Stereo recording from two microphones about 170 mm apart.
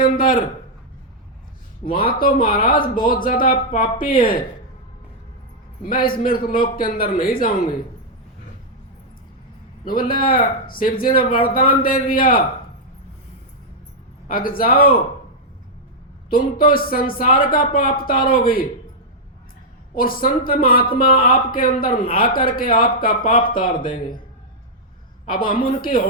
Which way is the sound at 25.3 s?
55° left (ahead or behind).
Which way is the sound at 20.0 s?
55° left (ahead or behind).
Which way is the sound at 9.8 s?
55° left (ahead or behind).